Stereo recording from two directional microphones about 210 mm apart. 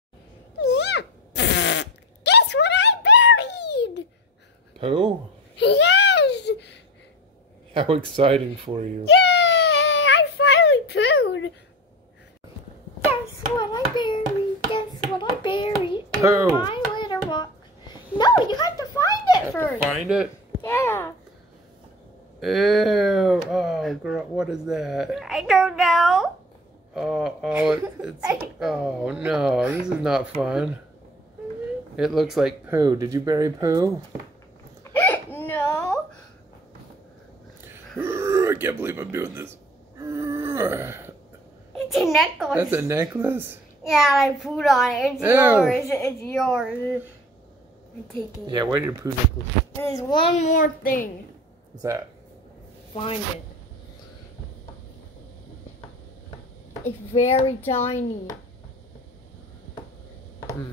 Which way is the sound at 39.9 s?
15° right (ahead or behind).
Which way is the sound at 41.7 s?
Centre (ahead or behind).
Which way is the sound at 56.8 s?
30° left (ahead or behind).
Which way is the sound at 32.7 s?
15° right (ahead or behind).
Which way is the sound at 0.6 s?
55° left (ahead or behind).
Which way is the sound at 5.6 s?
55° left (ahead or behind).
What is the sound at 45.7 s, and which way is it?
A child's voice, 5° left (ahead or behind).